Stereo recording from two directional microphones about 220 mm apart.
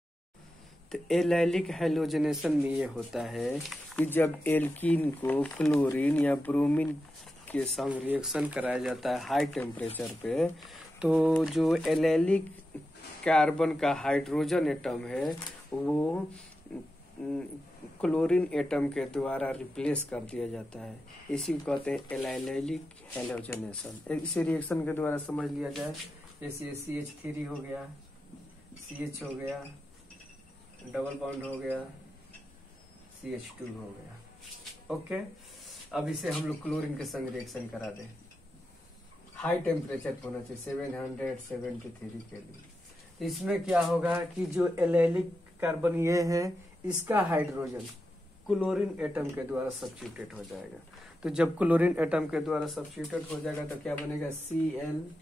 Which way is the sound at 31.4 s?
5° left (ahead or behind).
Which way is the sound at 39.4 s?
5° left (ahead or behind).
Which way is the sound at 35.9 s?
Centre (ahead or behind).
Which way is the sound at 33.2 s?
Centre (ahead or behind).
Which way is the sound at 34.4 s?
5° right (ahead or behind).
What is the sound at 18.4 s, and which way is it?
Speech, 5° left (ahead or behind).